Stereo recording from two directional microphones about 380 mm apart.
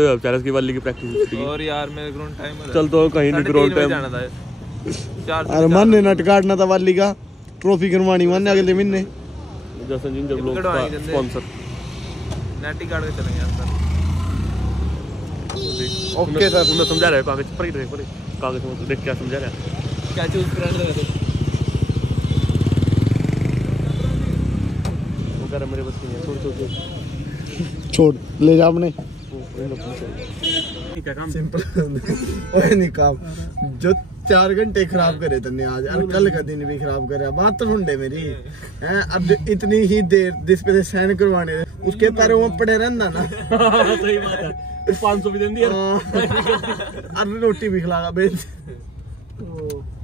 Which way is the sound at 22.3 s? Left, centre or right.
Centre.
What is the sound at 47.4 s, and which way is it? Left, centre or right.
Speech, right.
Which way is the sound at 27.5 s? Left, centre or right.
Centre.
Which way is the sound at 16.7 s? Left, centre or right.
Centre.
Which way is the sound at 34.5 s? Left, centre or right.
Right.